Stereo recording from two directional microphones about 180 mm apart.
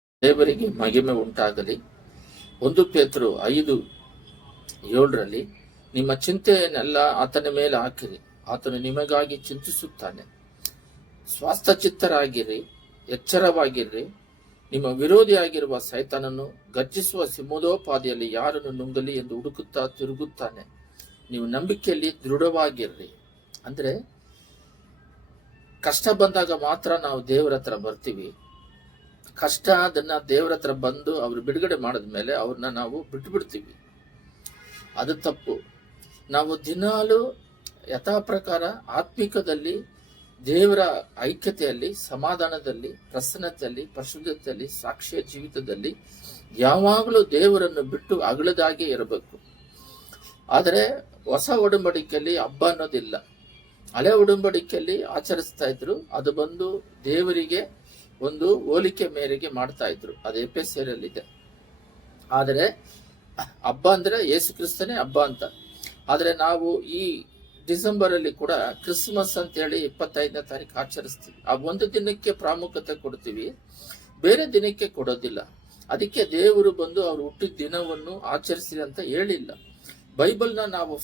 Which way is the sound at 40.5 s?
20° left (ahead or behind).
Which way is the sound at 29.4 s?
20° left (ahead or behind).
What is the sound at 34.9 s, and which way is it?
Speech, 20° left (ahead or behind).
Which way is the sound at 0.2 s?
20° left (ahead or behind).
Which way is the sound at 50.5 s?
20° left (ahead or behind).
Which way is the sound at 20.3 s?
15° left (ahead or behind).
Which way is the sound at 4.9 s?
15° left (ahead or behind).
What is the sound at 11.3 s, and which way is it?
Speech, 15° left (ahead or behind).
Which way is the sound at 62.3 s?
20° left (ahead or behind).